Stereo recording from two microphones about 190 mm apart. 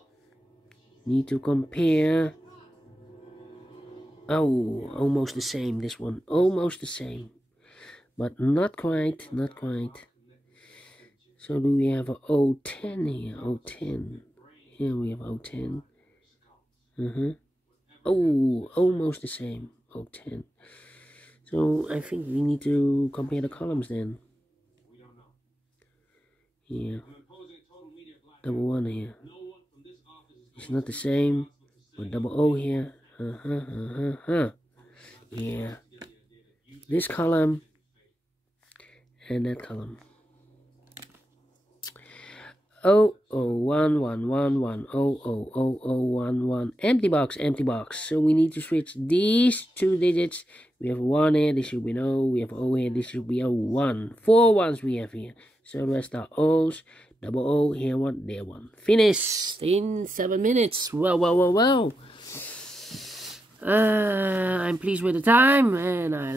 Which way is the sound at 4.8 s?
Centre (ahead or behind).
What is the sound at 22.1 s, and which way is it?
Speech, 5° right (ahead or behind).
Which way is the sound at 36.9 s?
10° left (ahead or behind).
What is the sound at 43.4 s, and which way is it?
Speech, 30° left (ahead or behind).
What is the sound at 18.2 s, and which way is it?
Speech, 30° left (ahead or behind).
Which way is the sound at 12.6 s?
5° left (ahead or behind).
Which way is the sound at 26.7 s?
5° left (ahead or behind).